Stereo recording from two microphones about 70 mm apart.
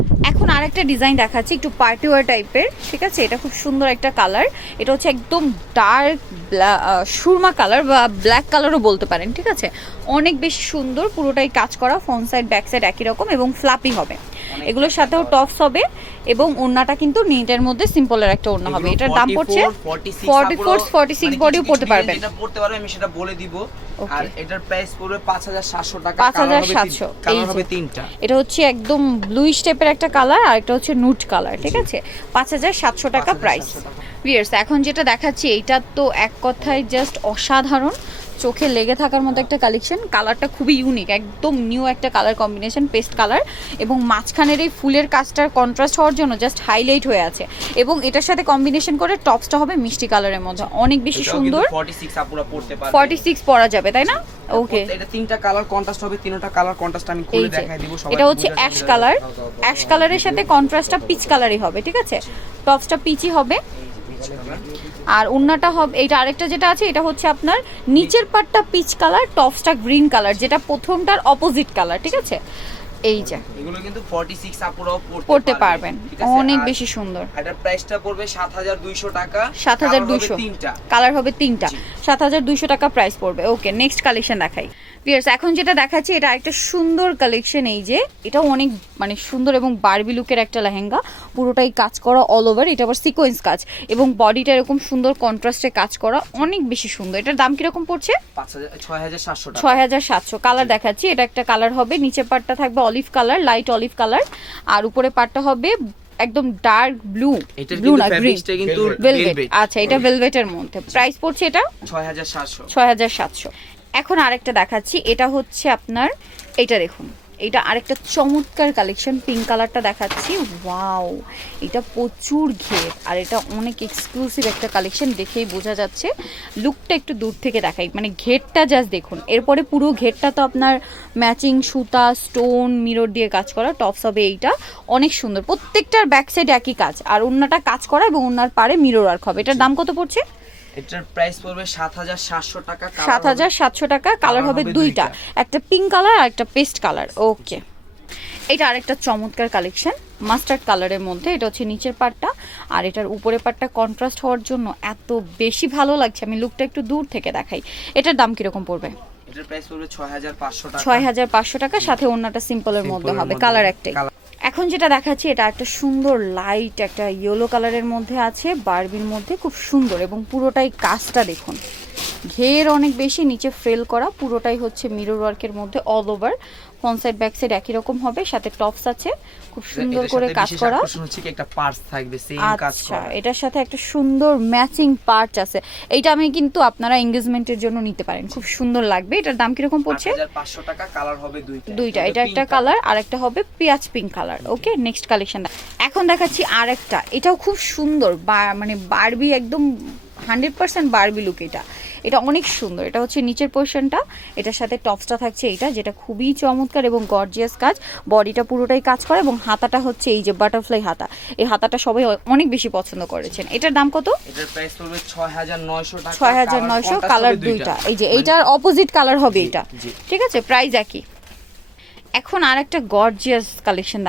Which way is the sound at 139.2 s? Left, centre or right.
Centre.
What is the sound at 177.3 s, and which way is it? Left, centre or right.
A woman's voice, centre.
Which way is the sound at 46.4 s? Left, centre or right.
Right.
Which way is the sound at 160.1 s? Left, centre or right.
Centre.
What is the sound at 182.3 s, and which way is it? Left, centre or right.
A woman's voice, right.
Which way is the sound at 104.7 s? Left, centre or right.
Centre.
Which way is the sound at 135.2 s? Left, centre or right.
Centre.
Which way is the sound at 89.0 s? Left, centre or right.
Centre.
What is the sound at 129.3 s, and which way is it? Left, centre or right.
Speech, right.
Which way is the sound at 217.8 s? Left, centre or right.
Right.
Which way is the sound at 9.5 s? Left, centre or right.
Centre.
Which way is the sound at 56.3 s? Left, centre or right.
Left.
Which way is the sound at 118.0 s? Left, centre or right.
Right.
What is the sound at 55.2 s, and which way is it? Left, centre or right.
Speech, left.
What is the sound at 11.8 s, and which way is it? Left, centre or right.
A woman's voice, right.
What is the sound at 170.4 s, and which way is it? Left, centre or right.
A woman's voice, right.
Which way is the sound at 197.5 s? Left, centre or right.
Right.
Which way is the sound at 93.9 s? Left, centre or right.
Right.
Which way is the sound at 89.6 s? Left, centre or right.
Centre.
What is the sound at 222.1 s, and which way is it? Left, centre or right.
Speech, centre.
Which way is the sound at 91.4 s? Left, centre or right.
Right.